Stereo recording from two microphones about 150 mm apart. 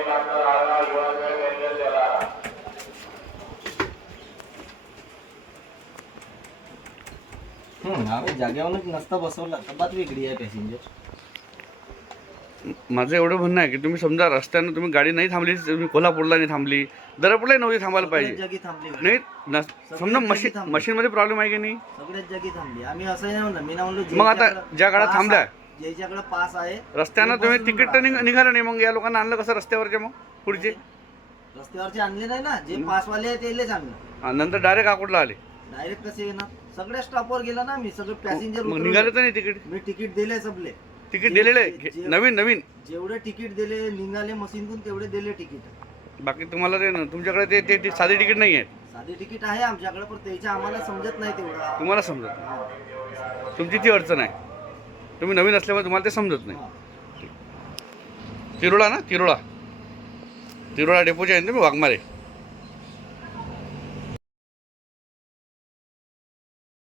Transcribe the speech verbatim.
जागेवरच नसता बसवला तर बात वेगळी आहे पॅसेंजर. माझं एवढं म्हणणं आहे की तुम्ही समजा रस्त्यानं तुम्ही गाडी नाही थांबली, तुम्ही कोल्हापूरला नाही थांबली, दर्यापूरला नव्हती थांबायला पाहिजे नाही. समजा मशीन मशीनमध्ये प्रॉब्लेम आहे की नाही, सगळ्याच जागी थांबली. आम्ही असं नाही म्हणलं, मी ना म्हणलो मग आता ज्या गाड्या थांबल्या ज्याच्याकडे पास आहे रस्त्यानं तुम्ही तिकीट निघालं नाही, मग या लोकांना आणलं कसं रस्त्यावरचे? मग पुढचे रस्त्यावरचे आणले नाही ना, जे पासवाले आहे तेलेच आणलं. नंतर डायरेक्ट आकोटला आले. डायरेक्ट कसे येणार? सगळ्या स्टॉपवर गेला ना मी, सगळे पॅसेंजर निघाले तर नाही. तिकीट मी तिकीट दिले, सबले तिकीट दिलेले नवीन नवीन जेवढे तिकीट दिले निघाले मशीनतून तेवढे दिले तिकीट. बाकी तुम्हाला ते तुमच्याकडे ते ते साधे तिकीट नाही आहे. साधे तिकीट आहे आमच्याकडे, पण त्याच्या आम्हाला समजत नाही तेवढं. तुम्हाला समजत? तुमची ती अडचण आहे, तुम्ही नवीन असल्यामुळे तुम्हाला ते समजत नाही. तिरोळा ना, तिरोळा तिरोळा डेपोचे आहे तुम्ही, वाघमारे.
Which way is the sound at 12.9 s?
5° left (ahead or behind).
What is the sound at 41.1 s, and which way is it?
Speech, 20° left (ahead or behind).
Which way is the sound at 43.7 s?
10° left (ahead or behind).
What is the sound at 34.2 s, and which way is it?
Speech, 20° left (ahead or behind).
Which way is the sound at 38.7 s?
25° left (ahead or behind).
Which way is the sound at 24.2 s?
20° left (ahead or behind).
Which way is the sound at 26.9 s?
15° left (ahead or behind).